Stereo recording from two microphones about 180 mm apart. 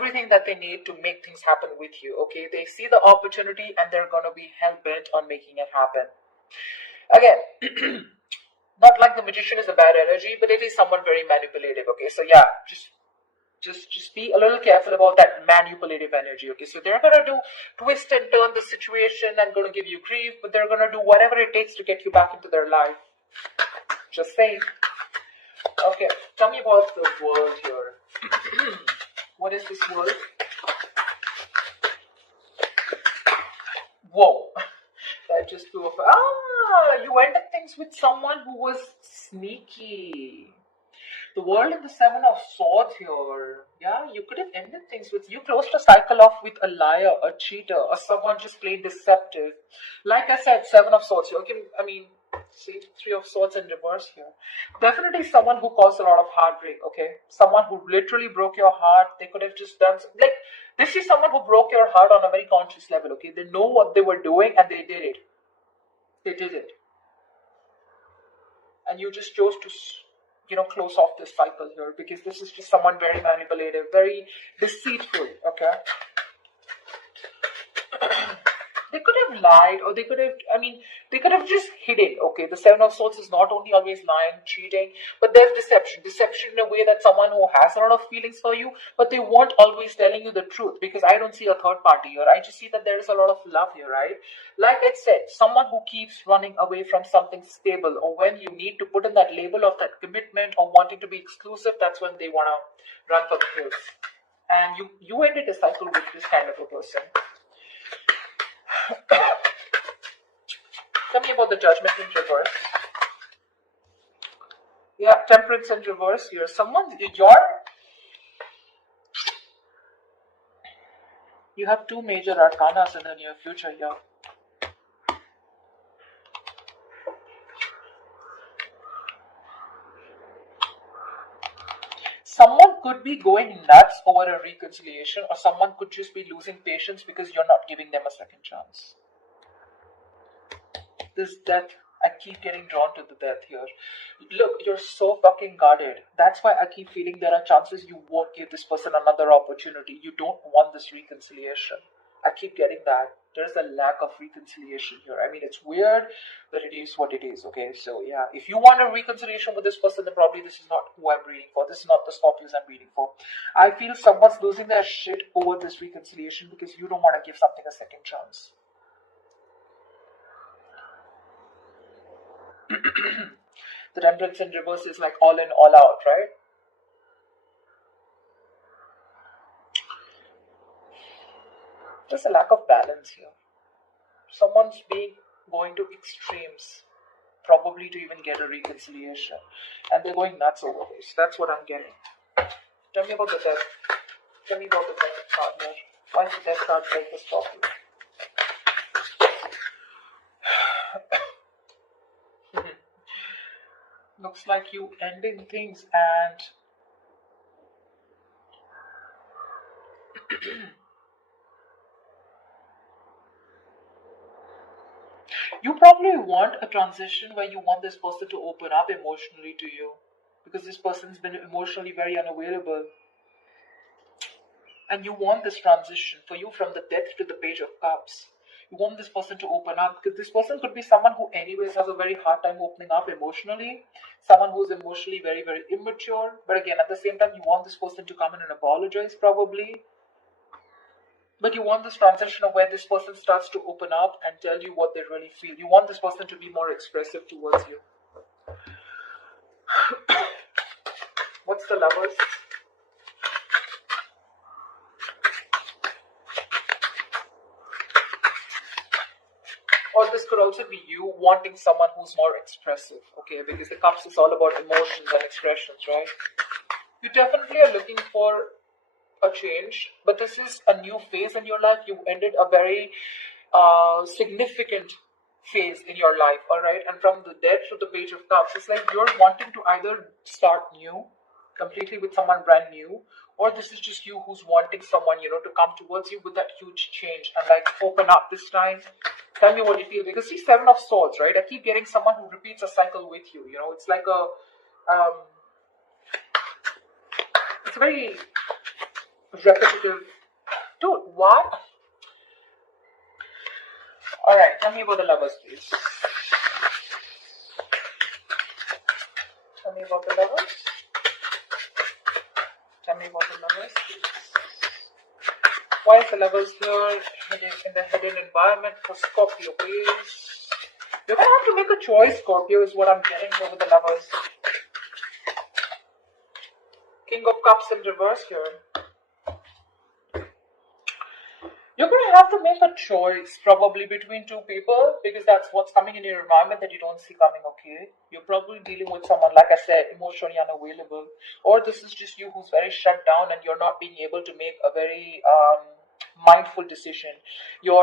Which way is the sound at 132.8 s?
30° left (ahead or behind).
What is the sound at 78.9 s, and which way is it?
Speech, 40° left (ahead or behind).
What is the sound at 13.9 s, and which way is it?
Speech, 40° left (ahead or behind).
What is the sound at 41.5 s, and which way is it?
Speech, 40° left (ahead or behind).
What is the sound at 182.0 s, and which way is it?
Speech, 40° left (ahead or behind).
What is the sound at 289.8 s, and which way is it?
Speech, 40° left (ahead or behind).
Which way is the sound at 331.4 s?
30° right (ahead or behind).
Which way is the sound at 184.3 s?
45° left (ahead or behind).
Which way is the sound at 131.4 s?
10° left (ahead or behind).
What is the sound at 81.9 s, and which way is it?
Speech, 30° left (ahead or behind).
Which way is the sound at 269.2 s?
40° left (ahead or behind).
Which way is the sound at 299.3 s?
35° left (ahead or behind).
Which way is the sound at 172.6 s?
35° left (ahead or behind).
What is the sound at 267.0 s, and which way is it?
Speech, 40° left (ahead or behind).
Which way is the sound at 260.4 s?
40° left (ahead or behind).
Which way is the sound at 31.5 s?
20° left (ahead or behind).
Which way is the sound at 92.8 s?
40° left (ahead or behind).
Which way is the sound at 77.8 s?
40° left (ahead or behind).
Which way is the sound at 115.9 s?
30° left (ahead or behind).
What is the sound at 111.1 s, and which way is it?
Speech, 35° left (ahead or behind).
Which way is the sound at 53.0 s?
35° left (ahead or behind).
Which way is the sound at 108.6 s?
40° left (ahead or behind).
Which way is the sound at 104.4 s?
40° left (ahead or behind).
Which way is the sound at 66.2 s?
35° left (ahead or behind).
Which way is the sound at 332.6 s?
40° left (ahead or behind).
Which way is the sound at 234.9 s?
35° left (ahead or behind).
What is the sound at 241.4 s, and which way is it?
Speech, 35° left (ahead or behind).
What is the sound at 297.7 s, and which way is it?
Speech, 35° left (ahead or behind).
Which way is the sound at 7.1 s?
50° left (ahead or behind).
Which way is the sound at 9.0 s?
50° left (ahead or behind).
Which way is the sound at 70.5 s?
40° left (ahead or behind).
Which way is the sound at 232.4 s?
35° left (ahead or behind).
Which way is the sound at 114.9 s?
30° left (ahead or behind).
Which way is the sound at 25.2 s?
20° left (ahead or behind).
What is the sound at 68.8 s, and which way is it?
Speech, 35° left (ahead or behind).